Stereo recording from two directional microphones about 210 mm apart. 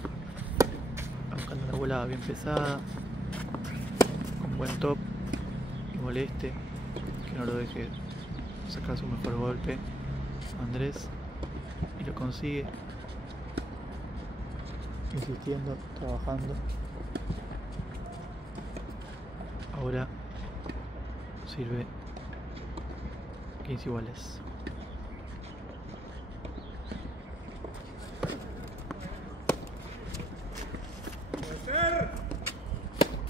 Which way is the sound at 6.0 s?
Centre (ahead or behind).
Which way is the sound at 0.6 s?
15° right (ahead or behind).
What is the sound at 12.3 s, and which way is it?
Speech, centre (ahead or behind).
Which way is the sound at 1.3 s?
5° right (ahead or behind).